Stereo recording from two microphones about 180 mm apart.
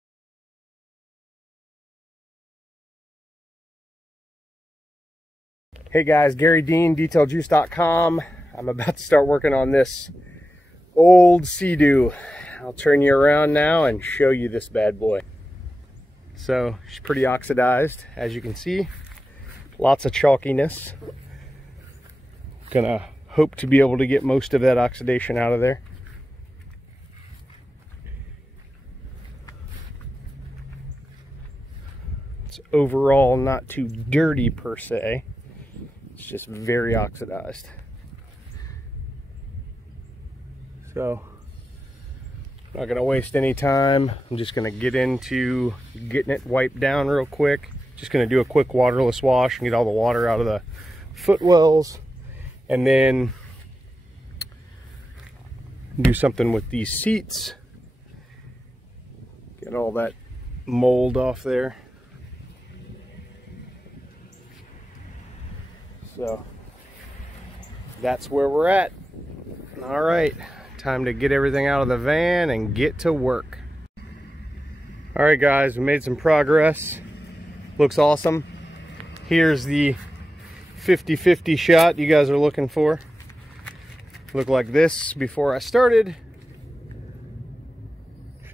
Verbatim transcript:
Hey guys, Gary Dean, detail juice dot com. I'm about to start working on this old Sea-Doo. I'll turn you around now and show you this bad boy. So she's pretty oxidized, as you can see. Lots of chalkiness. Gonna hope to be able to get most of that oxidation out of there. It's overall not too dirty per se. It's just very oxidized. So, not gonna waste any time. I'm just gonna get into getting it wiped down real quick. Just gonna do a quick waterless wash and get all the water out of the footwells, and then do something with these seats. Get all that mold off there. So that's where we're at. All right, time to get everything out of the van and get to work. All right guys, we made some progress. Looks awesome. Here's the fifty fifty shot you guys are looking for. Look like this before I started.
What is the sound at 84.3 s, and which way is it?
Speech, centre (ahead or behind).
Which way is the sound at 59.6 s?
10° left (ahead or behind).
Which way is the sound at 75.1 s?
10° right (ahead or behind).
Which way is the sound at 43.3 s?
15° left (ahead or behind).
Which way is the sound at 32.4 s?
Centre (ahead or behind).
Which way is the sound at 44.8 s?
Centre (ahead or behind).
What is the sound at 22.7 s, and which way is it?
Speech, 5° right (ahead or behind).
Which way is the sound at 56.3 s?
Centre (ahead or behind).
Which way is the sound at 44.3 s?
30° left (ahead or behind).